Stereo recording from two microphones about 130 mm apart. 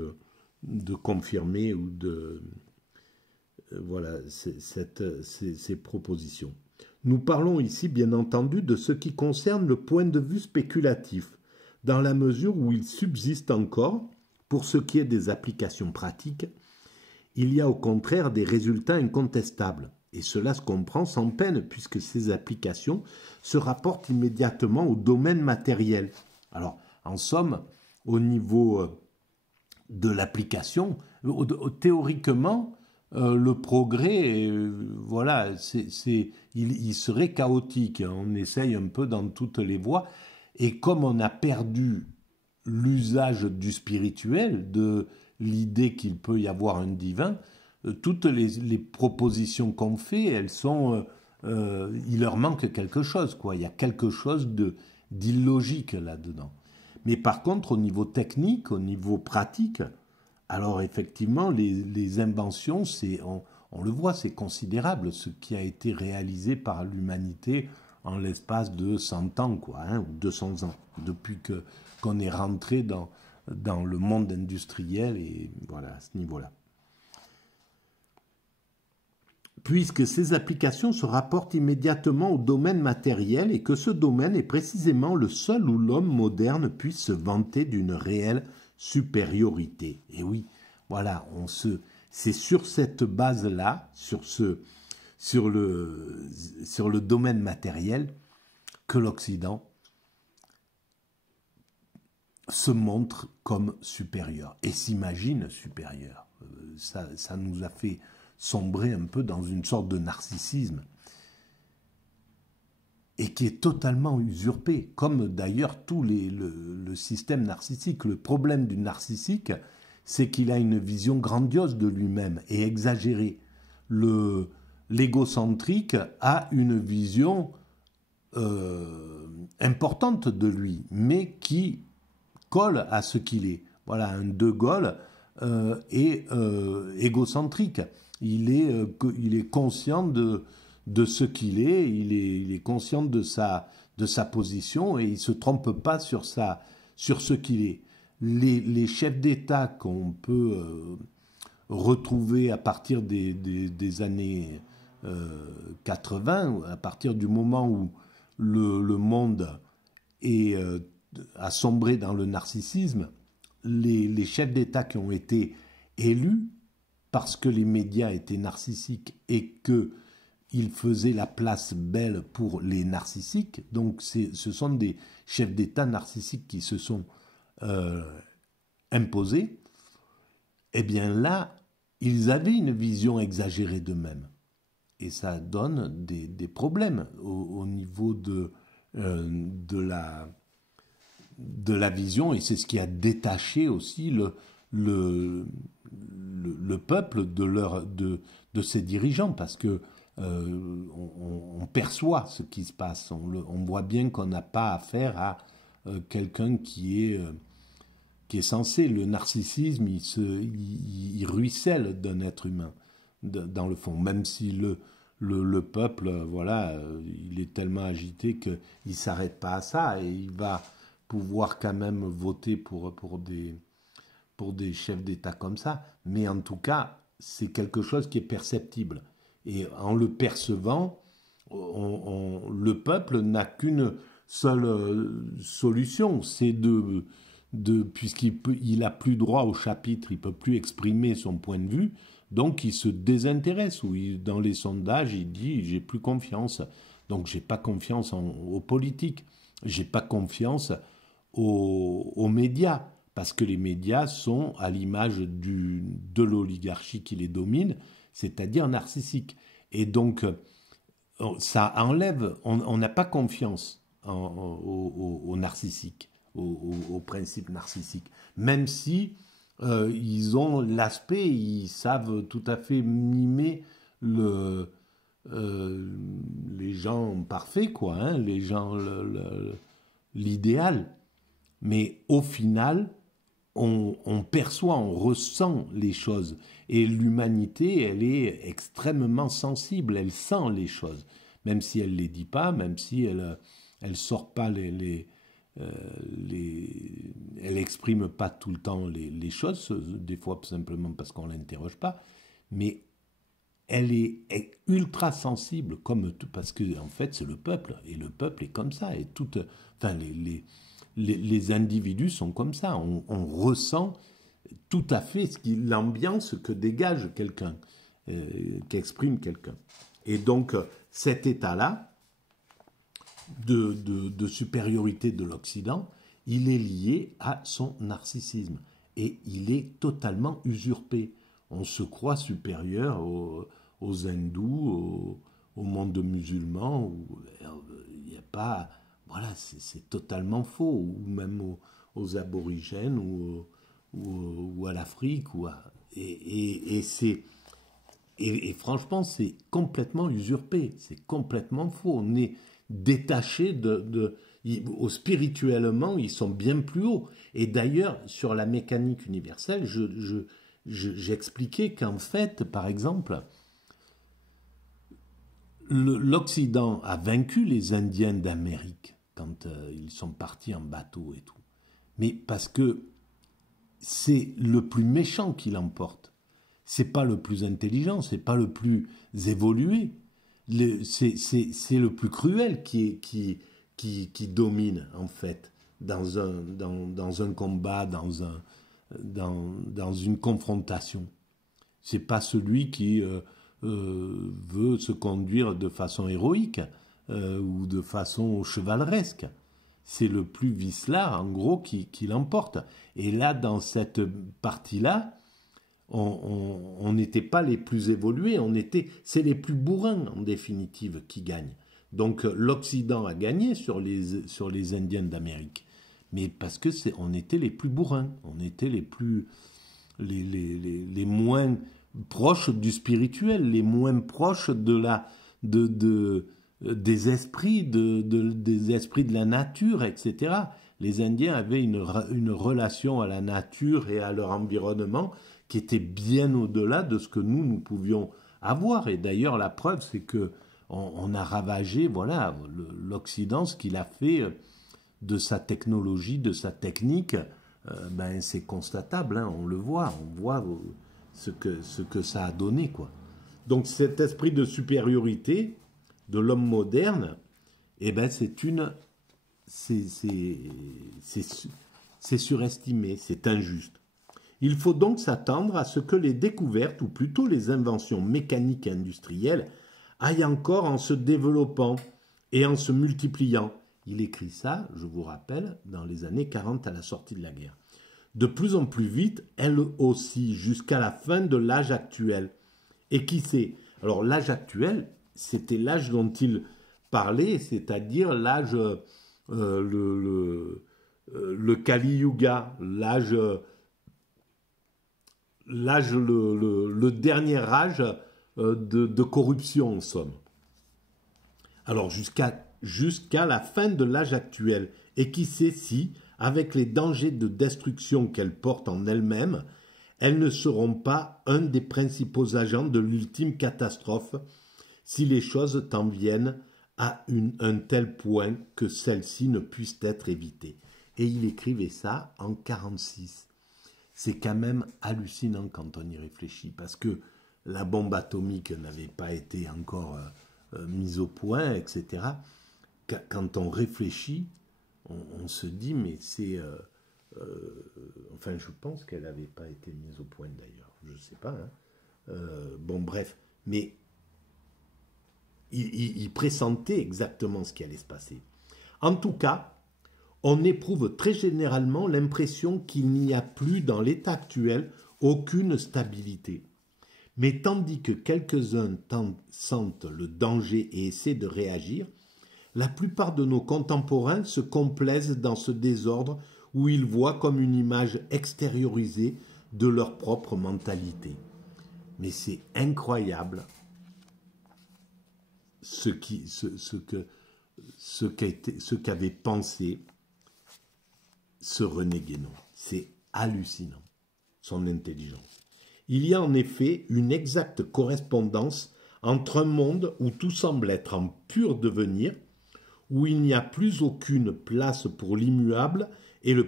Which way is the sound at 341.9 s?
25° left (ahead or behind).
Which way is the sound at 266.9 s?
20° left (ahead or behind).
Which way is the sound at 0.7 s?
40° left (ahead or behind).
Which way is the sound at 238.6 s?
40° left (ahead or behind).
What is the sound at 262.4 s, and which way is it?
Speech, 45° left (ahead or behind).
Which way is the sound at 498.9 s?
30° left (ahead or behind).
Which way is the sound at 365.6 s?
40° left (ahead or behind).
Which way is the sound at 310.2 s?
45° left (ahead or behind).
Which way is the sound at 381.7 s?
35° left (ahead or behind).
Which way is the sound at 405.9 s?
35° left (ahead or behind).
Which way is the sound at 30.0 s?
25° left (ahead or behind).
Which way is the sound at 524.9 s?
30° left (ahead or behind).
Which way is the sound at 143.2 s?
30° left (ahead or behind).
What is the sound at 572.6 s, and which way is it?
Speech, 20° left (ahead or behind).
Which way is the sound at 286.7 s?
40° left (ahead or behind).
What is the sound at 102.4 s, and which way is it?
Speech, 25° left (ahead or behind).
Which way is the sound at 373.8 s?
35° left (ahead or behind).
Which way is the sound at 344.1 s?
40° left (ahead or behind).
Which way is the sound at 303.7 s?
45° left (ahead or behind).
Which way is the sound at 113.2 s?
25° left (ahead or behind).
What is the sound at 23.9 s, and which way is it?
Speech, 25° left (ahead or behind).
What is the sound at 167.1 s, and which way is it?
Speech, 35° left (ahead or behind).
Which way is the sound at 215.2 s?
20° left (ahead or behind).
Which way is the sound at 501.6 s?
35° left (ahead or behind).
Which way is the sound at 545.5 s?
25° left (ahead or behind).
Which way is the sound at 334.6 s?
40° left (ahead or behind).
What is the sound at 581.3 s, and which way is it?
Speech, 30° left (ahead or behind).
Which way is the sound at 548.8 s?
30° left (ahead or behind).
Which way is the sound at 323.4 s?
30° left (ahead or behind).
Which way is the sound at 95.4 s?
25° left (ahead or behind).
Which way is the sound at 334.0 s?
20° left (ahead or behind).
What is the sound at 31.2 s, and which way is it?
Speech, 15° left (ahead or behind).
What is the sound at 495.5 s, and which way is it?
Speech, 30° left (ahead or behind).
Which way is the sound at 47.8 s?
30° left (ahead or behind).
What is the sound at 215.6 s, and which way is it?
Speech, 40° left (ahead or behind).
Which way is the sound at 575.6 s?
30° left (ahead or behind).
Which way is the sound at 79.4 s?
25° left (ahead or behind).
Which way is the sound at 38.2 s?
10° left (ahead or behind).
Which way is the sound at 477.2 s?
35° left (ahead or behind).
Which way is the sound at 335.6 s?
35° left (ahead or behind).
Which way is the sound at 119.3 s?
25° left (ahead or behind).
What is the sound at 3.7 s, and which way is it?
Speech, 30° left (ahead or behind).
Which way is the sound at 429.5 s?
40° left (ahead or behind).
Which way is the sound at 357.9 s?
40° left (ahead or behind).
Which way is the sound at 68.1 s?
15° left (ahead or behind).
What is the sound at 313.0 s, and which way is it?
Speech, 25° left (ahead or behind).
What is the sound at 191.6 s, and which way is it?
Speech, 30° left (ahead or behind).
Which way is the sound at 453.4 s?
30° left (ahead or behind).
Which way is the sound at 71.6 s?
35° left (ahead or behind).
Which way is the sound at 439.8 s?
20° left (ahead or behind).